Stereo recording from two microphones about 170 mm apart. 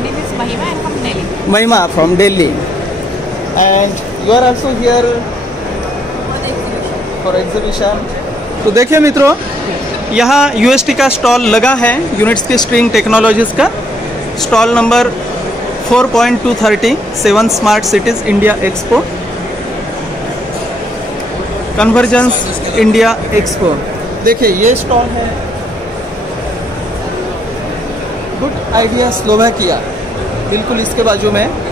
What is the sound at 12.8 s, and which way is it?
Speech, 5° right (ahead or behind).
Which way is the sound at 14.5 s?
5° left (ahead or behind).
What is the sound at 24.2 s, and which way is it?
Speech, 60° right (ahead or behind).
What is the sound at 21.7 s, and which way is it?
Speech, 5° left (ahead or behind).